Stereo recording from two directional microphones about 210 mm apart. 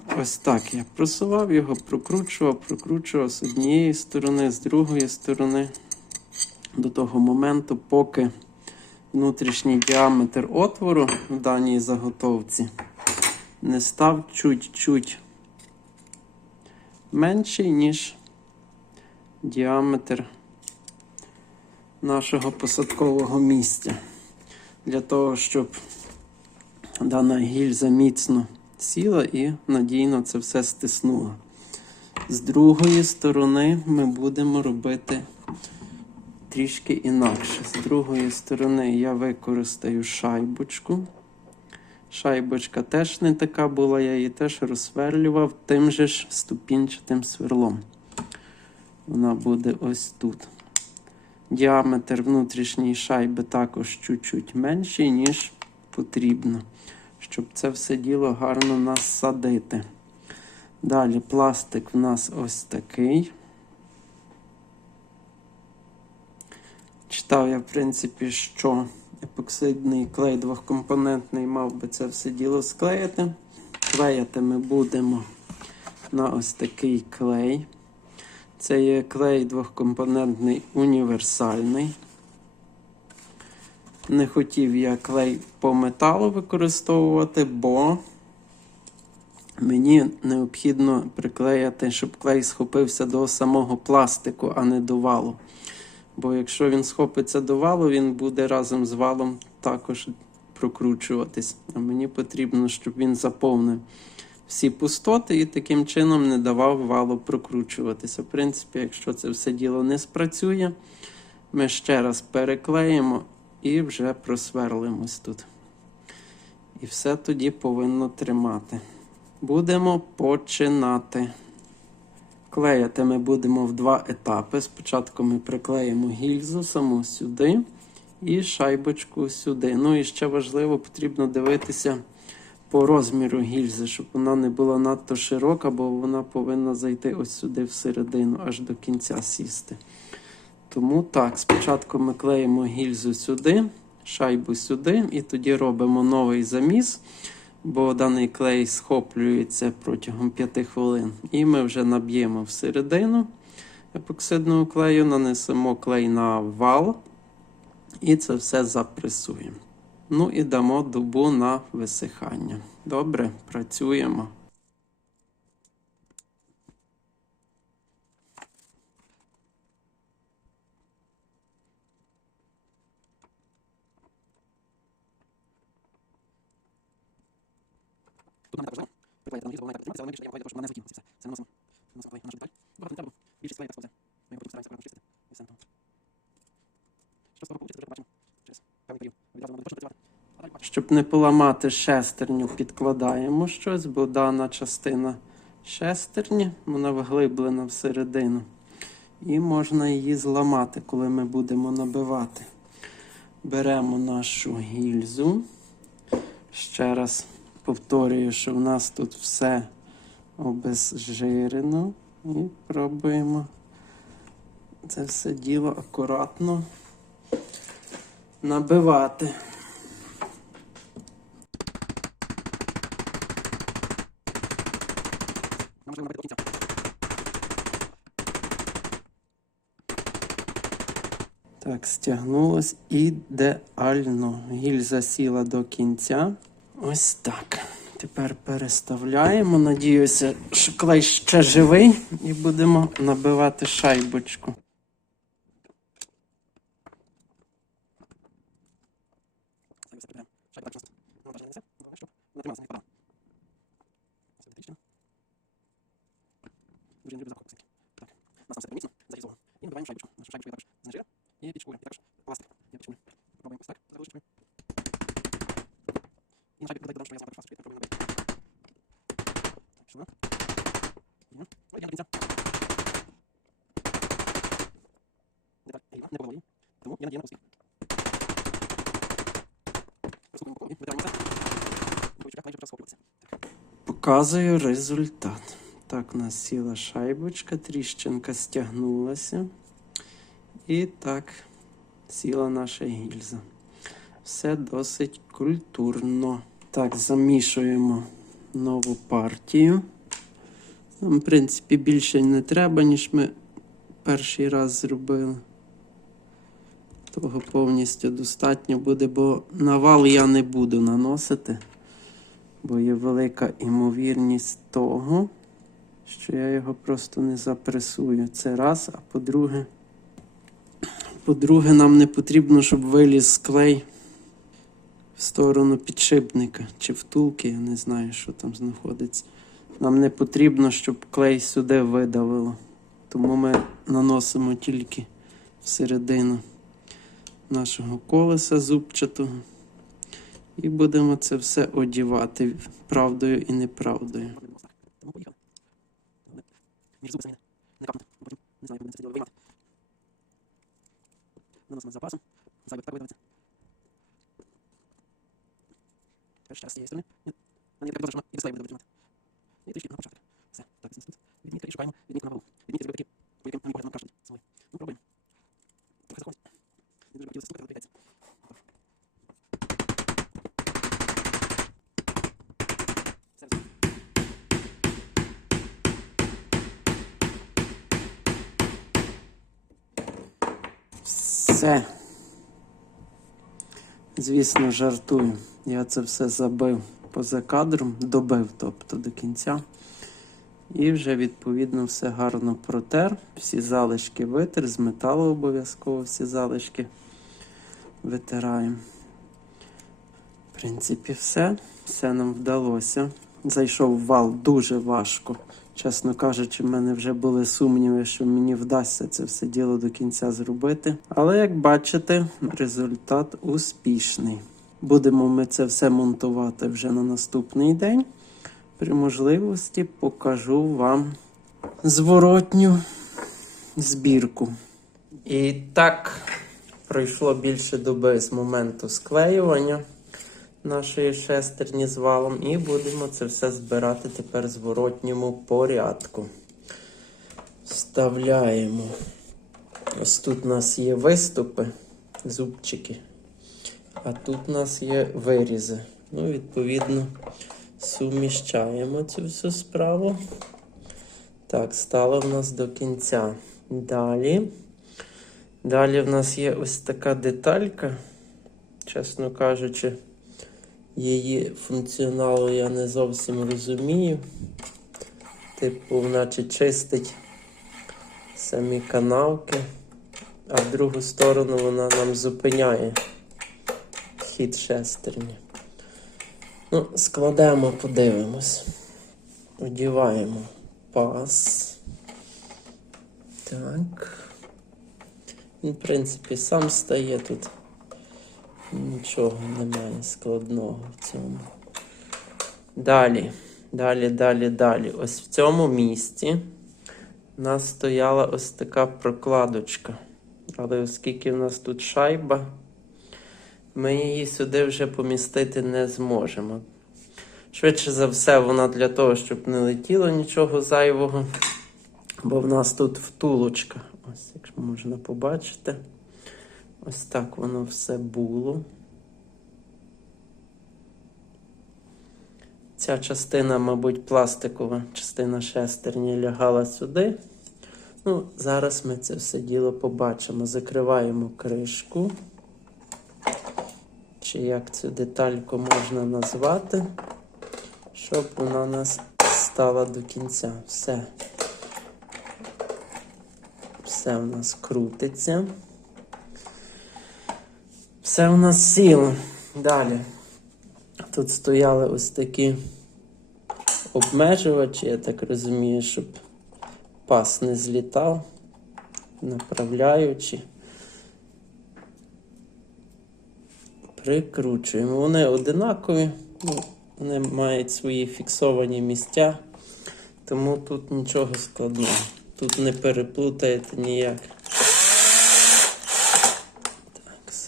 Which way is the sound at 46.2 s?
Centre (ahead or behind).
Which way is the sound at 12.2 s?
5° left (ahead or behind).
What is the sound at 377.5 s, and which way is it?
Hammer, 10° right (ahead or behind).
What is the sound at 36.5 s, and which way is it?
Speech, 10° left (ahead or behind).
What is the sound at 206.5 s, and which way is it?
Speech, 15° left (ahead or behind).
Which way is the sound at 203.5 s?
25° right (ahead or behind).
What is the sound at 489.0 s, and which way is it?
Speech, 25° right (ahead or behind).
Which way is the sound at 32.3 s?
15° right (ahead or behind).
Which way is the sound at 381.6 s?
15° right (ahead or behind).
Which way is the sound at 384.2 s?
20° right (ahead or behind).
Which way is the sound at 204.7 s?
10° left (ahead or behind).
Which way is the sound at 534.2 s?
20° right (ahead or behind).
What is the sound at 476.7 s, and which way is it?
Speech, 20° right (ahead or behind).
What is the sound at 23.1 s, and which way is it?
Speech, 15° right (ahead or behind).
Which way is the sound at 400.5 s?
15° right (ahead or behind).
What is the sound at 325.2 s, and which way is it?
Speech, 35° right (ahead or behind).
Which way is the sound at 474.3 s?
15° right (ahead or behind).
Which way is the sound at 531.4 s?
20° right (ahead or behind).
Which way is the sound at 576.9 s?
20° right (ahead or behind).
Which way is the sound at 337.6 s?
35° right (ahead or behind).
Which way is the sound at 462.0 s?
25° right (ahead or behind).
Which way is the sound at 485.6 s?
30° right (ahead or behind).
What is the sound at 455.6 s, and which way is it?
Speech, 5° left (ahead or behind).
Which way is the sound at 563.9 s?
25° right (ahead or behind).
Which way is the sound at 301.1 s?
35° right (ahead or behind).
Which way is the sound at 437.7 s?
25° right (ahead or behind).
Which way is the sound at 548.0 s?
5° right (ahead or behind).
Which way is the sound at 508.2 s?
Centre (ahead or behind).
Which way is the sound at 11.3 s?
10° right (ahead or behind).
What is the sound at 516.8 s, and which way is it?
Speech, 5° left (ahead or behind).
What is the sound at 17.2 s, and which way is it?
Speech, centre (ahead or behind).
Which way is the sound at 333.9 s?
25° right (ahead or behind).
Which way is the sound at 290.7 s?
Centre (ahead or behind).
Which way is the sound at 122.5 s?
10° right (ahead or behind).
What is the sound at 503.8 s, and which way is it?
A man's voice, 10° left (ahead or behind).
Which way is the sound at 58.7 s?
5° right (ahead or behind).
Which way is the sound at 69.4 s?
15° right (ahead or behind).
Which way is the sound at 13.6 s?
10° right (ahead or behind).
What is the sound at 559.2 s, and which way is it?
Speech, 20° right (ahead or behind).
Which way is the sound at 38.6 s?
Centre (ahead or behind).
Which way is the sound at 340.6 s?
35° right (ahead or behind).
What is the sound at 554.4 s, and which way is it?
Speech, 20° right (ahead or behind).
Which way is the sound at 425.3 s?
5° right (ahead or behind).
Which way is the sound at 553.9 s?
25° right (ahead or behind).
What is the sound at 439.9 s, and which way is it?
Speech, 25° right (ahead or behind).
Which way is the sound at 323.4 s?
35° right (ahead or behind).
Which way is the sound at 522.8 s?
5° right (ahead or behind).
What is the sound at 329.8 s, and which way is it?
Speech, 10° right (ahead or behind).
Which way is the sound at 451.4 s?
20° right (ahead or behind).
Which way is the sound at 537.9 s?
20° right (ahead or behind).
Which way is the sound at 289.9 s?
Centre (ahead or behind).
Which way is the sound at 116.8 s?
Centre (ahead or behind).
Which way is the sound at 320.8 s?
30° right (ahead or behind).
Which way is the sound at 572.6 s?
30° right (ahead or behind).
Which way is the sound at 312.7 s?
15° right (ahead or behind).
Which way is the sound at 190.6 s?
5° right (ahead or behind).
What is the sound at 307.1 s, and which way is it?
Speech, 30° right (ahead or behind).